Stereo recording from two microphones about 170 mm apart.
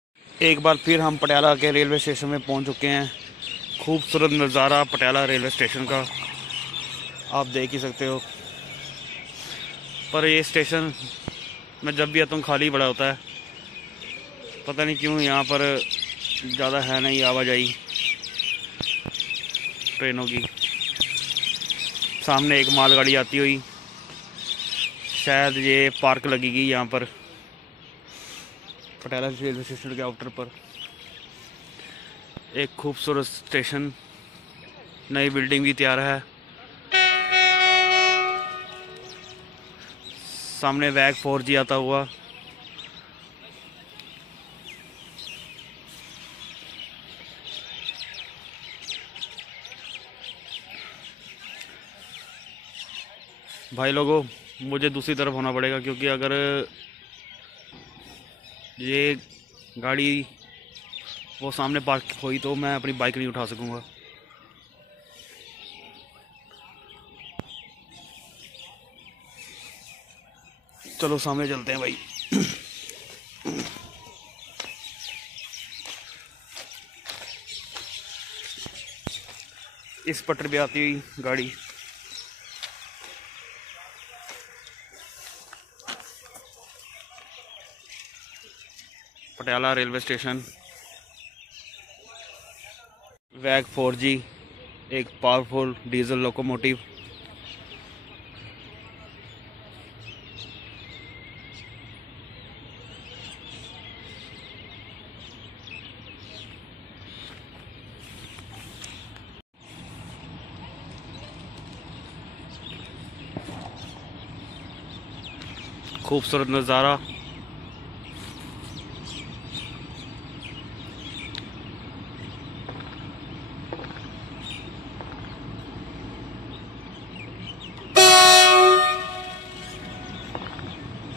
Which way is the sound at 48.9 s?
60° right (ahead or behind).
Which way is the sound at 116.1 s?
10° right (ahead or behind).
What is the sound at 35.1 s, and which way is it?
Speech, 15° right (ahead or behind).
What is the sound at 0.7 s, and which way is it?
A man's voice, 20° right (ahead or behind).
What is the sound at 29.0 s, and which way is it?
Speech, 20° right (ahead or behind).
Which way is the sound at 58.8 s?
10° right (ahead or behind).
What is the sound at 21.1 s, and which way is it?
Chirp, 55° right (ahead or behind).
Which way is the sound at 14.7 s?
10° right (ahead or behind).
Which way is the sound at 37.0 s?
90° right.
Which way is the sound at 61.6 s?
5° right (ahead or behind).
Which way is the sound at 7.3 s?
10° right (ahead or behind).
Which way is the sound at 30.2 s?
20° right (ahead or behind).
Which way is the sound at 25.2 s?
10° right (ahead or behind).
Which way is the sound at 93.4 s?
10° right (ahead or behind).